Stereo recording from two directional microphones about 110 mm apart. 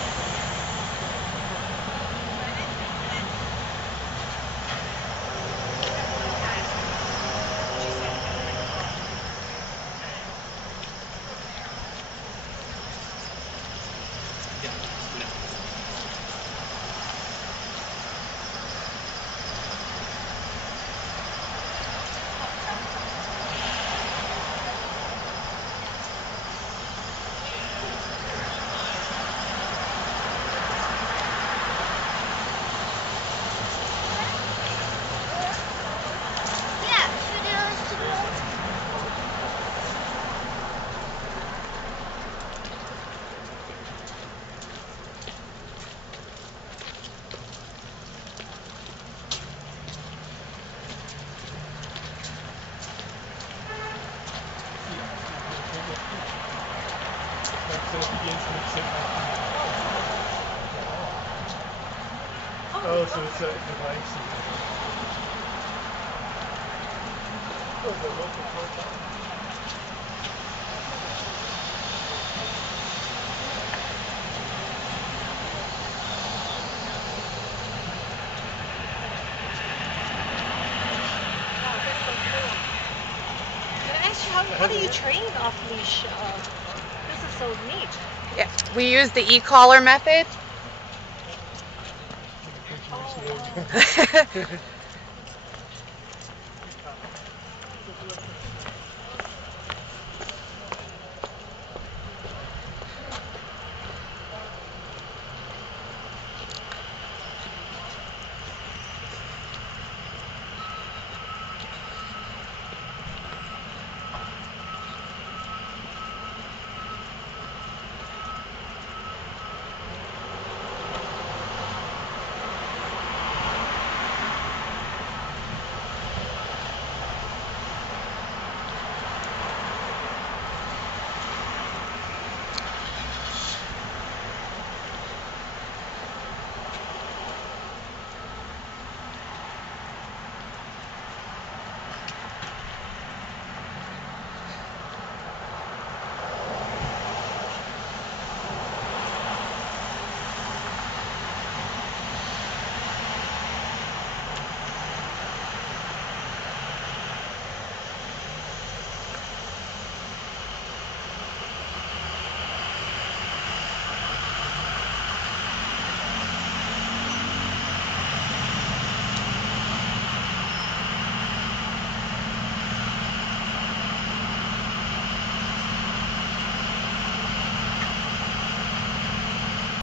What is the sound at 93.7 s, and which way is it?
Speech, 10° right (ahead or behind).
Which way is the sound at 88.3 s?
Centre (ahead or behind).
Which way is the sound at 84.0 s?
30° left (ahead or behind).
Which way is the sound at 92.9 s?
35° left (ahead or behind).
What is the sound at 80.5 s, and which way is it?
Vehicle, 10° left (ahead or behind).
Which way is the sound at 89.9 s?
Centre (ahead or behind).